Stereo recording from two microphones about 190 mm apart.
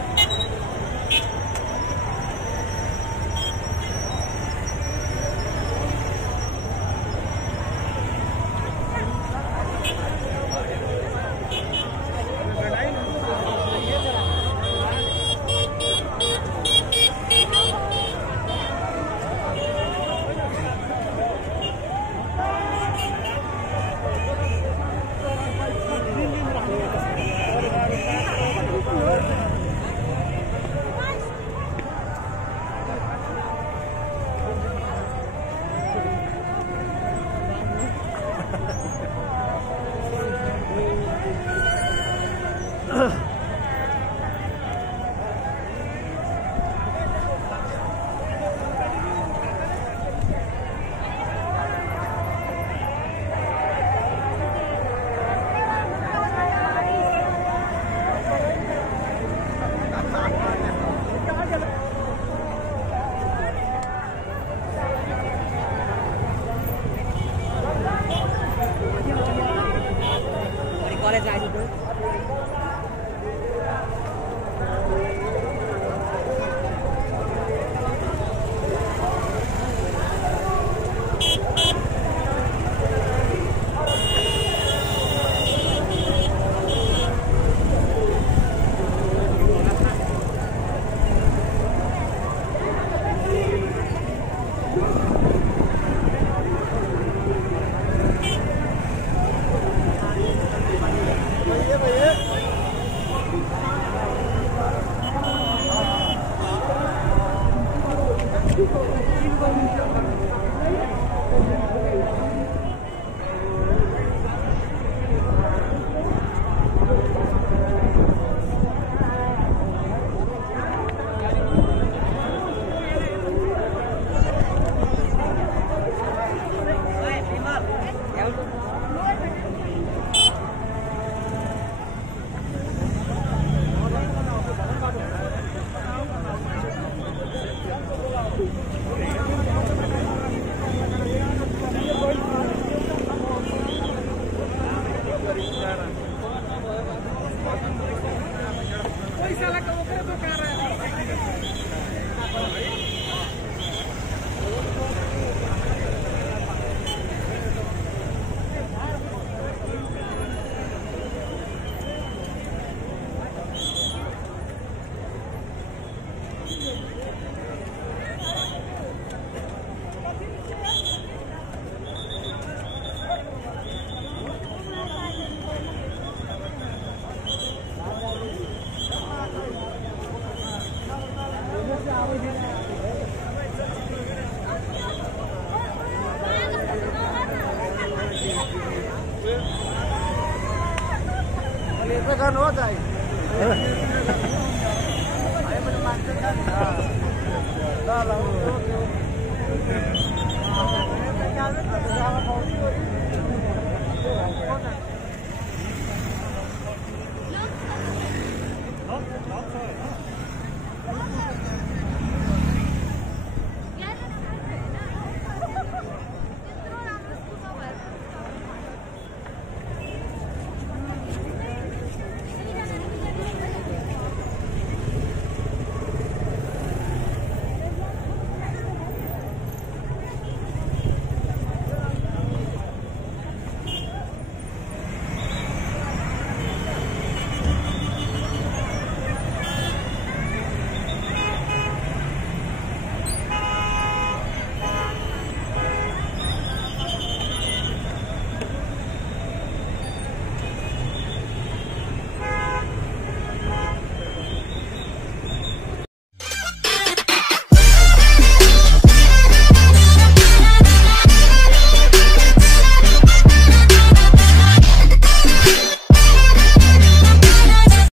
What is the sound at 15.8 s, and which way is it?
Music, 25° left (ahead or behind).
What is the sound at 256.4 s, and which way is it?
Music, centre (ahead or behind).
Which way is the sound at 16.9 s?
50° left (ahead or behind).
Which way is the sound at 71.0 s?
55° right (ahead or behind).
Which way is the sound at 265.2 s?
Centre (ahead or behind).